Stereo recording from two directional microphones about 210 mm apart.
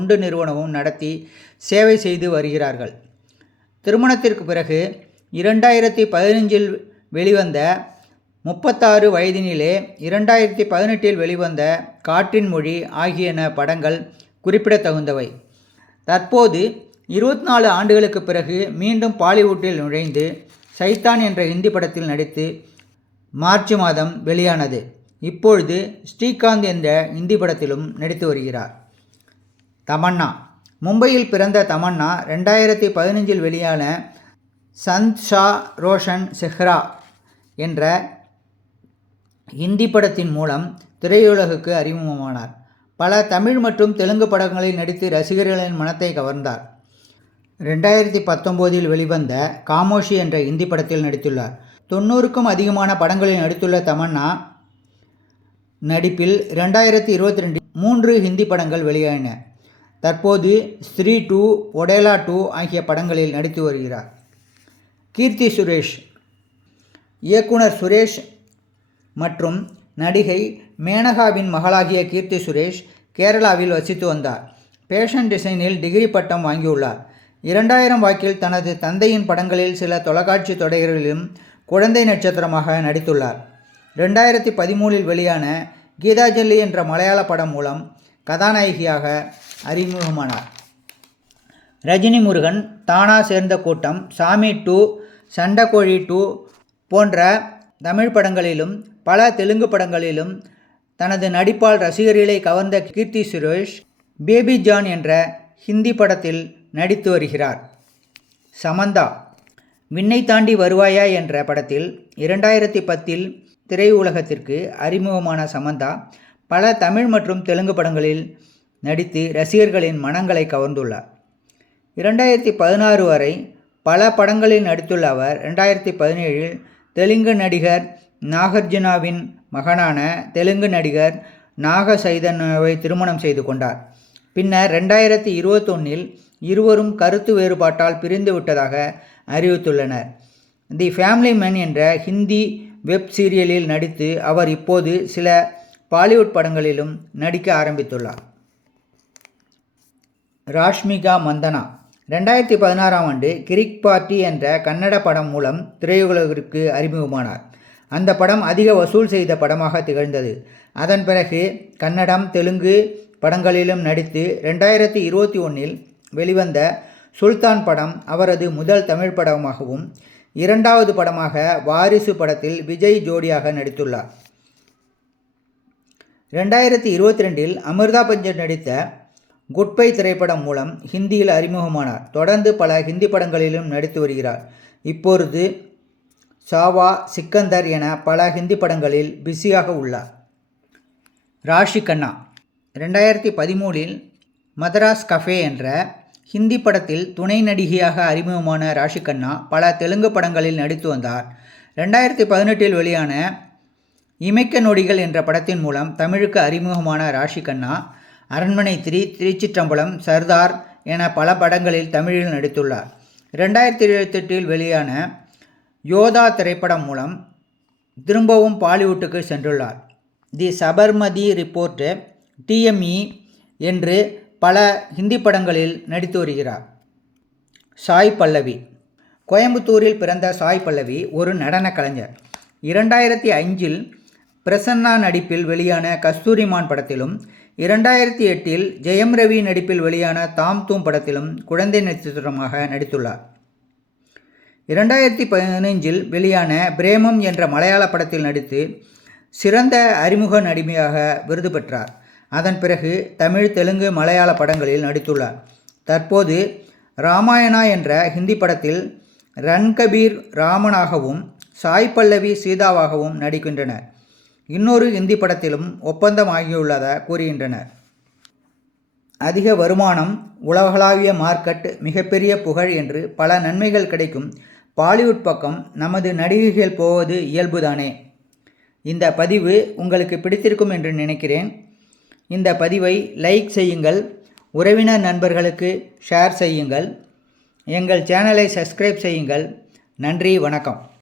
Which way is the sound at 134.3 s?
5° left (ahead or behind).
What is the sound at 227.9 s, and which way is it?
Speech, centre (ahead or behind).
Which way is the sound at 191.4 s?
Centre (ahead or behind).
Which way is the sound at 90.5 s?
50° left (ahead or behind).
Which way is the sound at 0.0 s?
Centre (ahead or behind).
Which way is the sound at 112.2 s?
5° left (ahead or behind).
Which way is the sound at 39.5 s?
10° left (ahead or behind).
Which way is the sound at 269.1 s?
15° left (ahead or behind).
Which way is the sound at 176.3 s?
10° left (ahead or behind).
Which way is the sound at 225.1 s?
10° left (ahead or behind).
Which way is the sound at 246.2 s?
10° left (ahead or behind).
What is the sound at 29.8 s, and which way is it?
A man's voice, 5° left (ahead or behind).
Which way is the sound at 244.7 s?
10° left (ahead or behind).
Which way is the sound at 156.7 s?
10° left (ahead or behind).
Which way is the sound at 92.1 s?
10° right (ahead or behind).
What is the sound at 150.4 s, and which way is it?
Speech, 10° left (ahead or behind).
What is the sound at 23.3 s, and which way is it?
A man's voice, 10° left (ahead or behind).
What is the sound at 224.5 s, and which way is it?
Speech, 30° right (ahead or behind).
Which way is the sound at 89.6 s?
15° left (ahead or behind).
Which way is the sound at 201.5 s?
Centre (ahead or behind).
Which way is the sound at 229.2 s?
15° left (ahead or behind).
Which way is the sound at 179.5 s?
10° left (ahead or behind).